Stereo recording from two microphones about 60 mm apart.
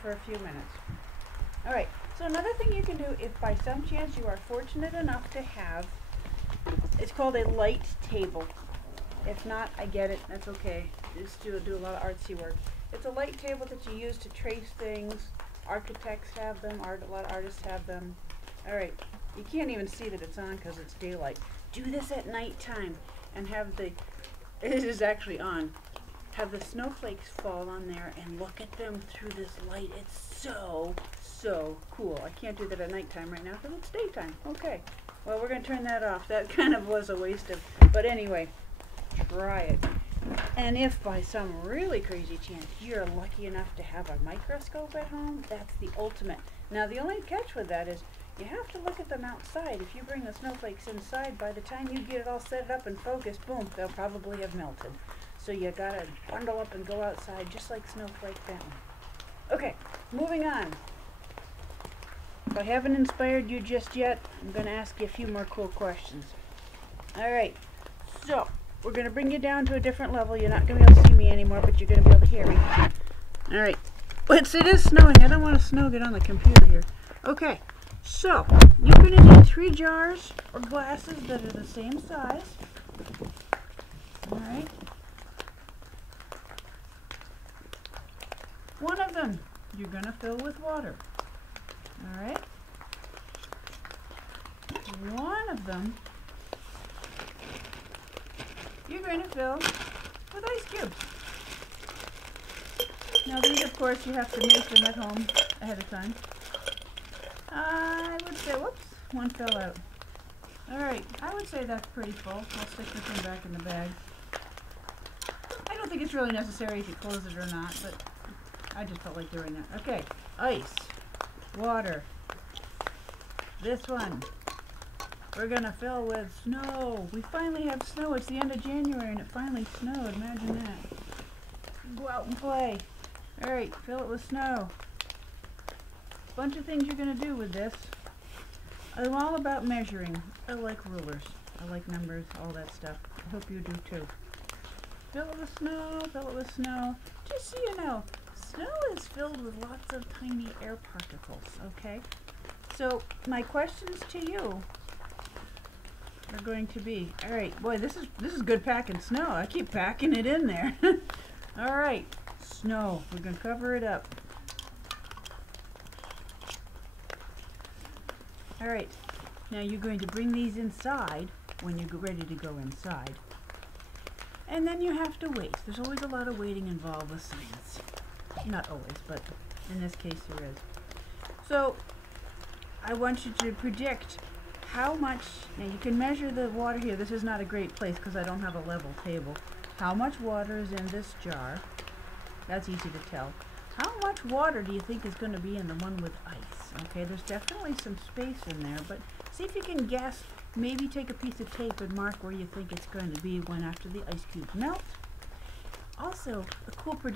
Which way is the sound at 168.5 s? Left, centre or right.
Centre.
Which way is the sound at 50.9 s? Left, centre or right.
Right.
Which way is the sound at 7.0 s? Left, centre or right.
Centre.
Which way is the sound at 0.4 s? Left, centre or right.
Centre.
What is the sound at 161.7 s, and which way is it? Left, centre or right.
Speech, centre.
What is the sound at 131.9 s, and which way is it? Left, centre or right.
Speech, right.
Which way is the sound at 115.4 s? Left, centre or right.
Centre.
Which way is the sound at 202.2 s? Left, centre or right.
Right.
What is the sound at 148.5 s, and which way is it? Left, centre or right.
Speech, right.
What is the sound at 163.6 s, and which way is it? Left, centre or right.
Cutlery, centre.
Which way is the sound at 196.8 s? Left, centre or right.
Centre.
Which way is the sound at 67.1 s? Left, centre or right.
Centre.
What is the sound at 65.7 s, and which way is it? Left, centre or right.
Speech, centre.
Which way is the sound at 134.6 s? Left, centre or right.
Right.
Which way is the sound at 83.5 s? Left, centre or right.
Centre.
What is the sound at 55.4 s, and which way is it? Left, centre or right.
Speech, centre.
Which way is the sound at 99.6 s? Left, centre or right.
Centre.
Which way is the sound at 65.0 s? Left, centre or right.
Right.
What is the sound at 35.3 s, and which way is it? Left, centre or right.
Speech, centre.